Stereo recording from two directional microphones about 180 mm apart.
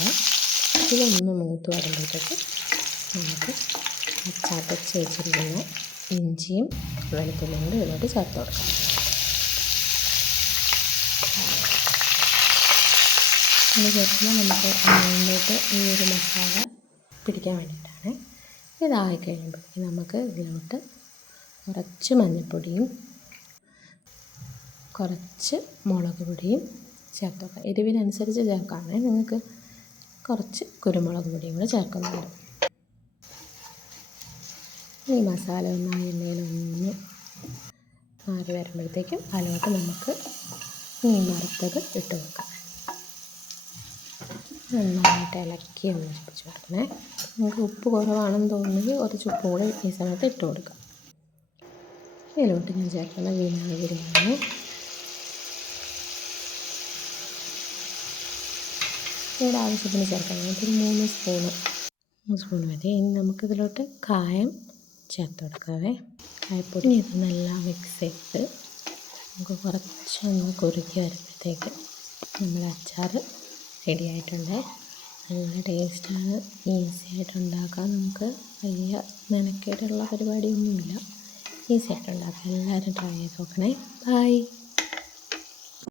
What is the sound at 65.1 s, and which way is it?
Speech, 30° left (ahead or behind).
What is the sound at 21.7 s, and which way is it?
A woman's voice, 20° left (ahead or behind).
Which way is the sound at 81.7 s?
35° left (ahead or behind).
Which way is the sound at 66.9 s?
40° left (ahead or behind).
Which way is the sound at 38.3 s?
15° left (ahead or behind).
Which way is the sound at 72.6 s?
30° left (ahead or behind).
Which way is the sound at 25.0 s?
15° left (ahead or behind).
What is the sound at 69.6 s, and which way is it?
Speech, 30° left (ahead or behind).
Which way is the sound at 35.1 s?
15° left (ahead or behind).